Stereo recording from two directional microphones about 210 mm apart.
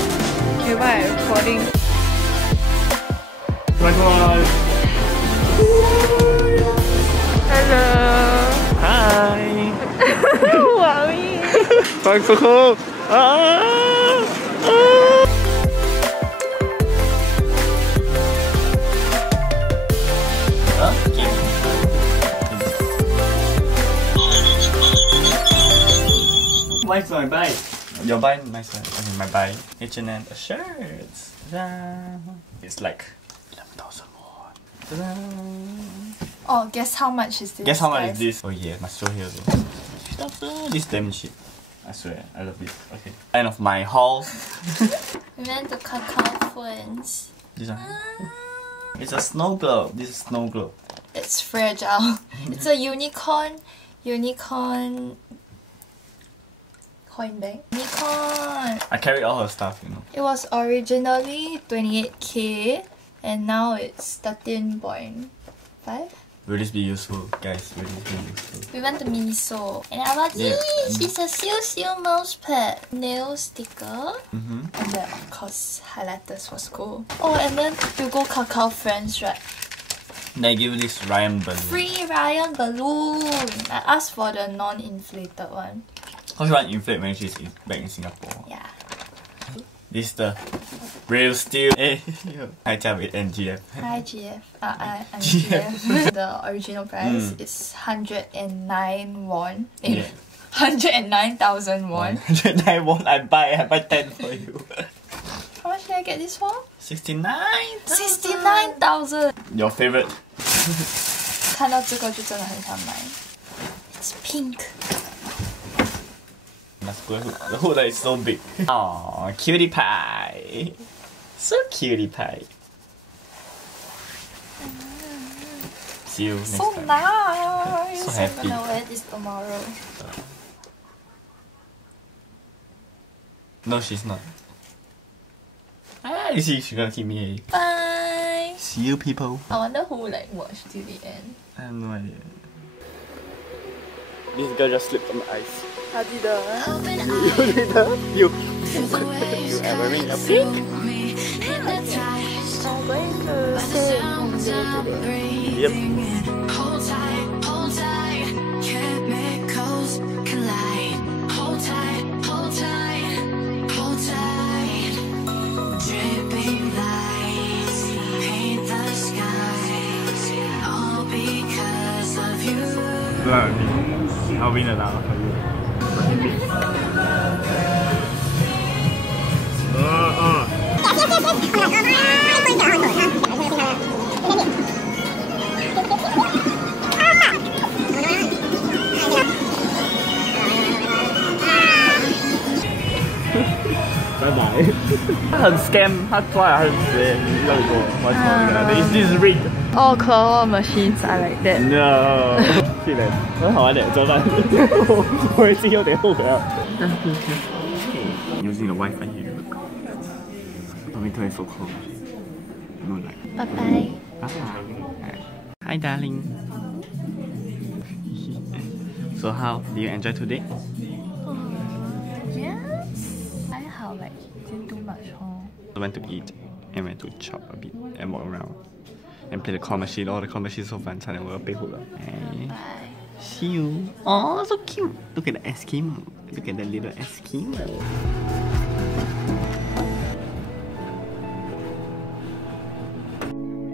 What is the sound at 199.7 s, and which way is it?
Speech, centre (ahead or behind).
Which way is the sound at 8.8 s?
5° right (ahead or behind).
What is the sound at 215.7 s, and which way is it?
Speech, centre (ahead or behind).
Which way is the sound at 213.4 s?
Centre (ahead or behind).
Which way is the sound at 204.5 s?
10° right (ahead or behind).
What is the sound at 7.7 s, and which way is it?
Insect, 5° left (ahead or behind).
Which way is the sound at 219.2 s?
5° right (ahead or behind).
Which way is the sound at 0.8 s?
Centre (ahead or behind).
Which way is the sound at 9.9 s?
5° left (ahead or behind).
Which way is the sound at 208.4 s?
Centre (ahead or behind).